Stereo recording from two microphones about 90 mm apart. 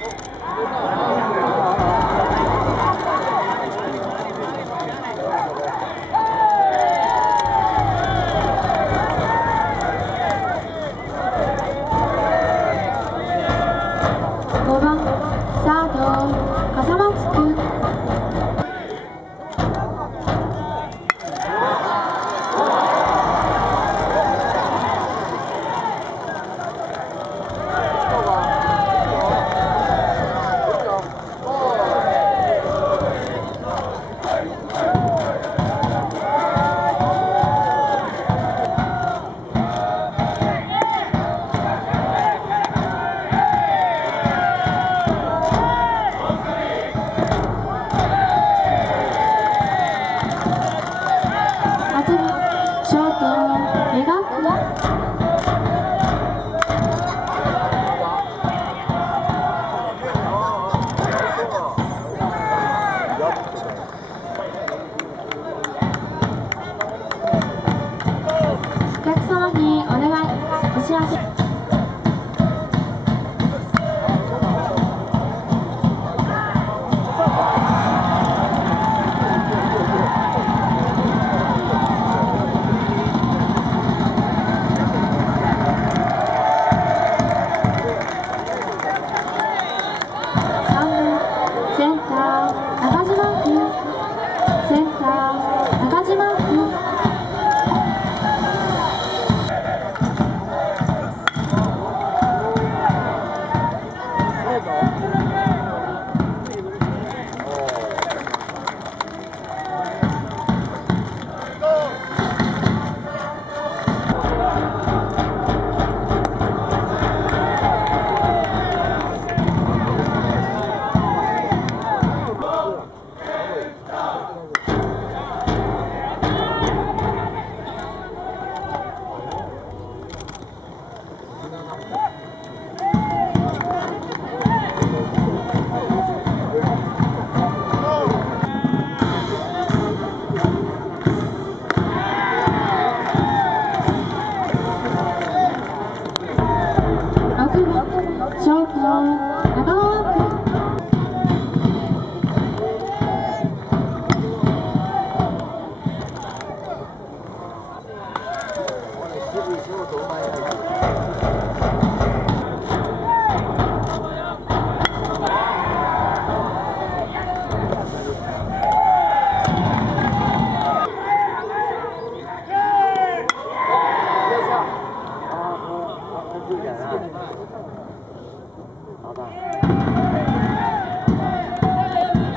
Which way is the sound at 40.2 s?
25° right (ahead or behind).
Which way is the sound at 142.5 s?
20° right (ahead or behind).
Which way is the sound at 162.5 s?
20° right (ahead or behind).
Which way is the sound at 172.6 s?
20° right (ahead or behind).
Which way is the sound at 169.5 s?
60° right (ahead or behind).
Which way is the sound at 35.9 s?
20° right (ahead or behind).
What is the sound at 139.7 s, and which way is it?
Bouncing, 40° right (ahead or behind).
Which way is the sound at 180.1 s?
20° left (ahead or behind).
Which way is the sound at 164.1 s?
25° right (ahead or behind).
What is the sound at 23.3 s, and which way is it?
Music, 15° left (ahead or behind).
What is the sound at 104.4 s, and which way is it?
Run, 20° right (ahead or behind).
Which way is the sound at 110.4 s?
45° right (ahead or behind).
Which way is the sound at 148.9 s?
5° right (ahead or behind).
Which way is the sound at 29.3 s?
40° left (ahead or behind).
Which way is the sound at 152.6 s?
20° left (ahead or behind).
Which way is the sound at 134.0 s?
70° right (ahead or behind).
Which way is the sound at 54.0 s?
5° left (ahead or behind).